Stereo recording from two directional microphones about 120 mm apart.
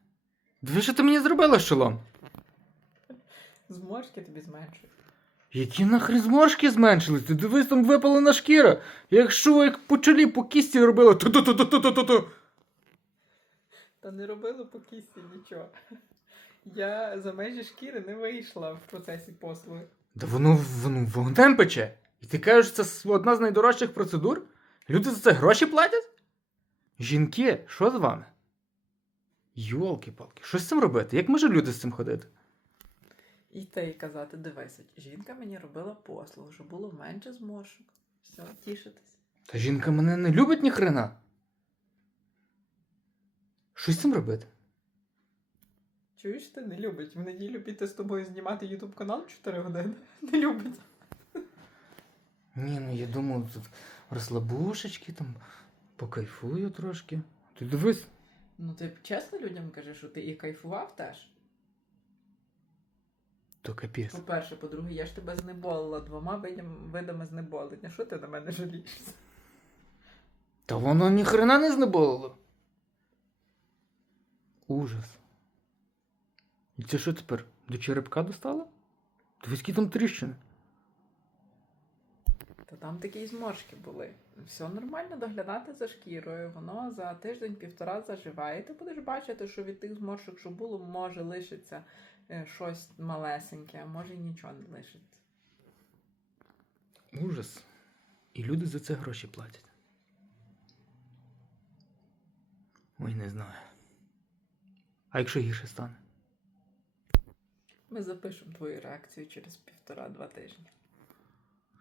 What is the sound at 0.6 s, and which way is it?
Speech, centre (ahead or behind).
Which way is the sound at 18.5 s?
15° left (ahead or behind).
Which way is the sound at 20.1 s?
Centre (ahead or behind).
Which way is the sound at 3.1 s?
35° left (ahead or behind).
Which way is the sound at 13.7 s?
35° left (ahead or behind).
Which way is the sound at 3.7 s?
25° left (ahead or behind).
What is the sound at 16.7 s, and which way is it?
Speech, 40° left (ahead or behind).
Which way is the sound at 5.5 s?
Centre (ahead or behind).